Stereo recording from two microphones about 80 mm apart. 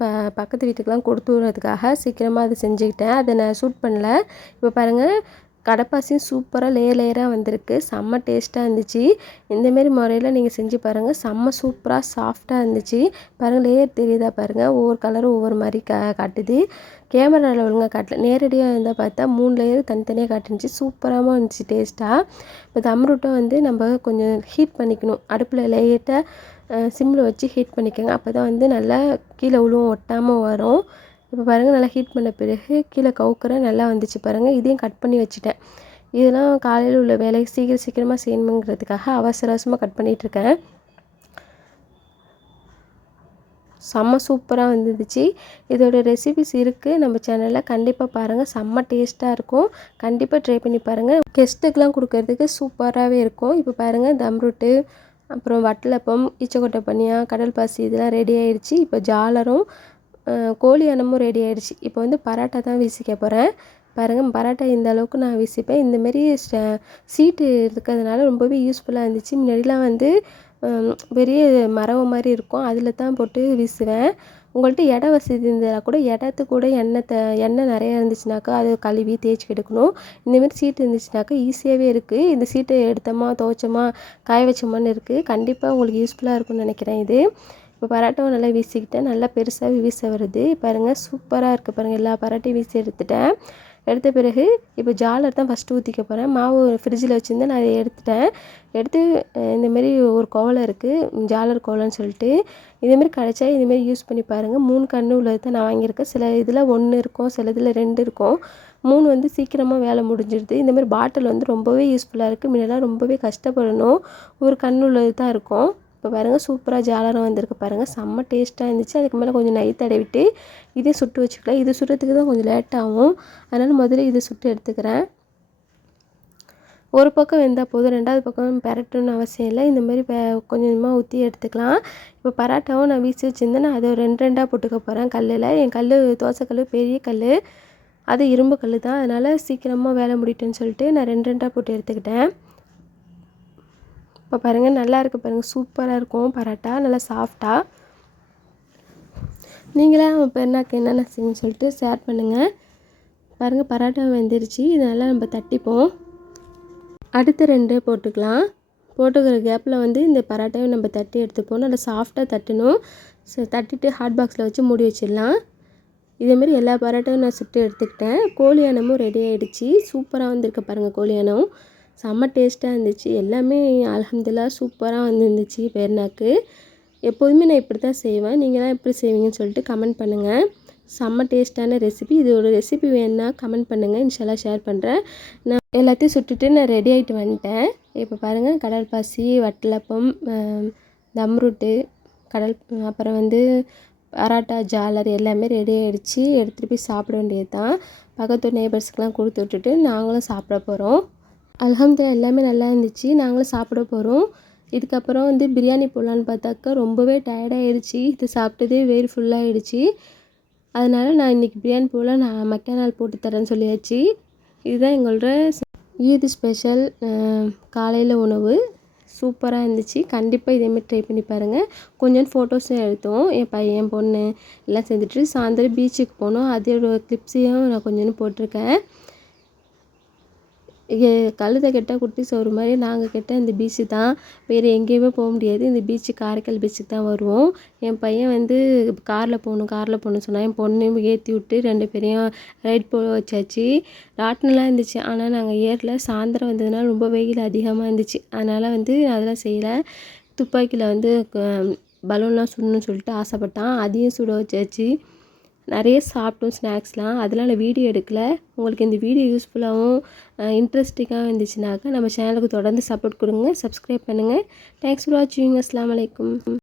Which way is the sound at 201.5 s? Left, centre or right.
Left.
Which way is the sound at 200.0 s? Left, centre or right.
Left.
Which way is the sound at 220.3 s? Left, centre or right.
Left.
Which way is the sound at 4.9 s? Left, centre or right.
Centre.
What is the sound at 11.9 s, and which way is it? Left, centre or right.
A woman's voice, left.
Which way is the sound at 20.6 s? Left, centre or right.
Left.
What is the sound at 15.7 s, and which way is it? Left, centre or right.
A woman's voice, left.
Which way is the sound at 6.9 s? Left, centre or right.
Centre.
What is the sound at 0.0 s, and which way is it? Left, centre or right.
A woman's voice, left.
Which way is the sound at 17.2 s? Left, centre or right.
Centre.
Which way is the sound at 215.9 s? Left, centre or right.
Left.